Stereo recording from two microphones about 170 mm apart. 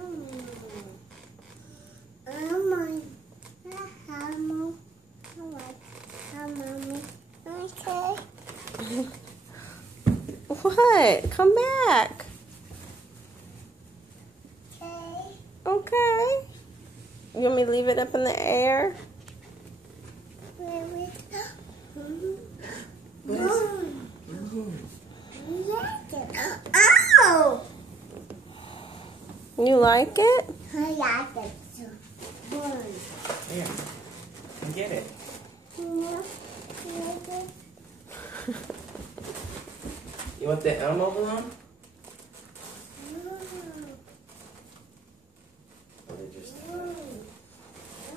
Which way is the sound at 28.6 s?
35° left (ahead or behind).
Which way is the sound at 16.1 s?
15° left (ahead or behind).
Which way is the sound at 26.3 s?
5° left (ahead or behind).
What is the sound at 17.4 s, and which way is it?
Speech, 25° left (ahead or behind).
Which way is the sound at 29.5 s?
25° left (ahead or behind).